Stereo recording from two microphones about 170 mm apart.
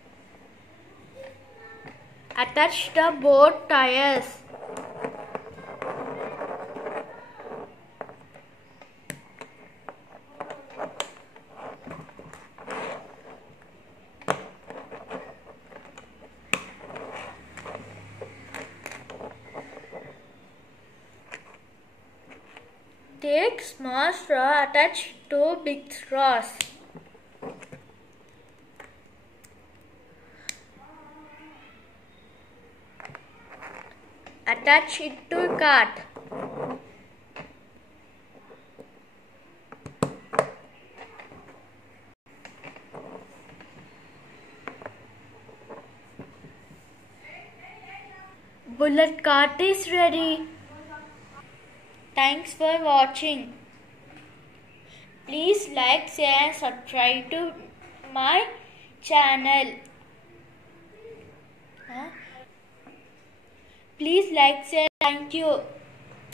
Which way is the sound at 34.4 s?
5° right (ahead or behind).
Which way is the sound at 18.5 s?
15° right (ahead or behind).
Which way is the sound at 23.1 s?
Centre (ahead or behind).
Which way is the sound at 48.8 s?
10° left (ahead or behind).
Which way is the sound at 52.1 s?
Centre (ahead or behind).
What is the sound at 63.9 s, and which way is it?
A woman's voice, 5° left (ahead or behind).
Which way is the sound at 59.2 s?
10° left (ahead or behind).